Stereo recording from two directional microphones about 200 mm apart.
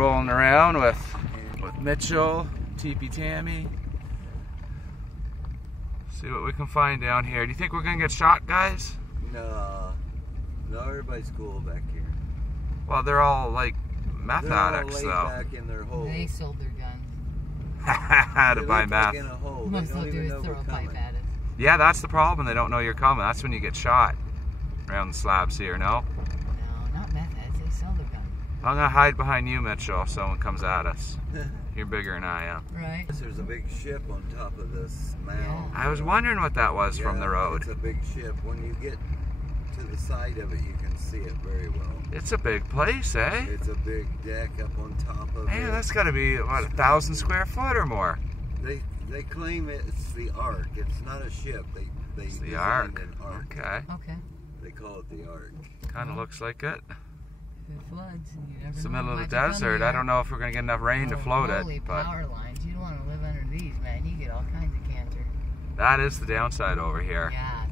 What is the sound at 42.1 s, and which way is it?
Speech, 5° right (ahead or behind).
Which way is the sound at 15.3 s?
25° right (ahead or behind).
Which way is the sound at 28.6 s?
10° right (ahead or behind).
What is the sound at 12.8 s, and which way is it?
Speech, 10° right (ahead or behind).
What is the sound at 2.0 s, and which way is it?
Speech, 25° right (ahead or behind).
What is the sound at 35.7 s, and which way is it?
Speech, 5° right (ahead or behind).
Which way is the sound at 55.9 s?
Centre (ahead or behind).